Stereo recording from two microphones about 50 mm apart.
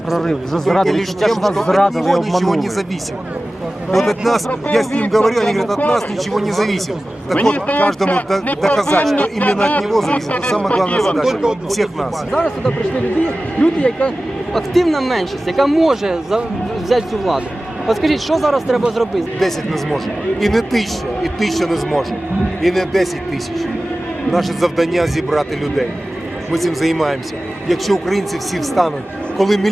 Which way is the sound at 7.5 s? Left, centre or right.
Left.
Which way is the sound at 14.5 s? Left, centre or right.
Centre.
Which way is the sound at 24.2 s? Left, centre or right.
Centre.